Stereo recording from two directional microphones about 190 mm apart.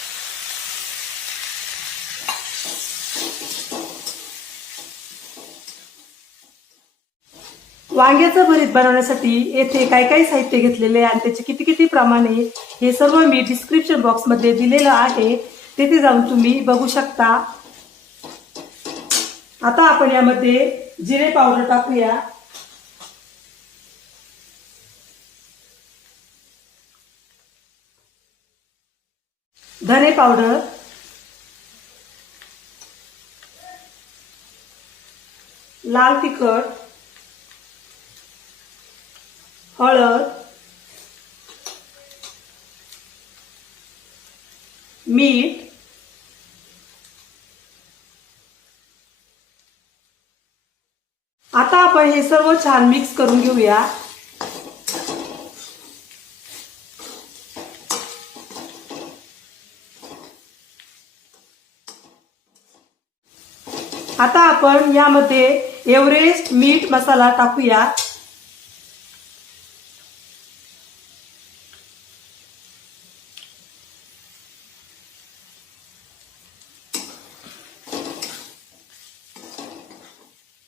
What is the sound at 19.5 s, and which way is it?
Speech, 15° right (ahead or behind).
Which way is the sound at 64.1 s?
15° right (ahead or behind).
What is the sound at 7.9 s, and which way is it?
Speech, 15° right (ahead or behind).